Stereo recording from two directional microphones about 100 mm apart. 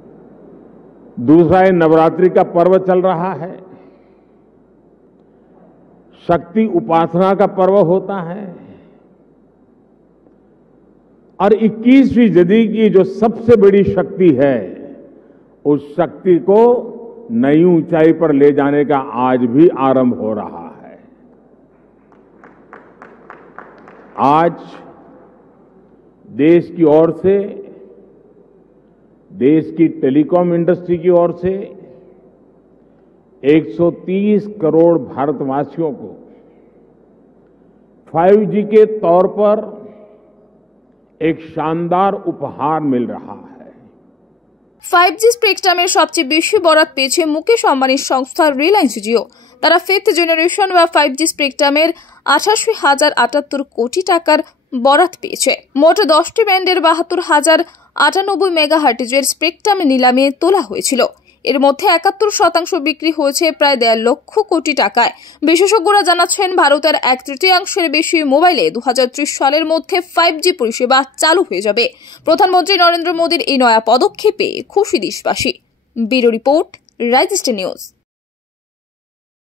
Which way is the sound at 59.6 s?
30° left (ahead or behind).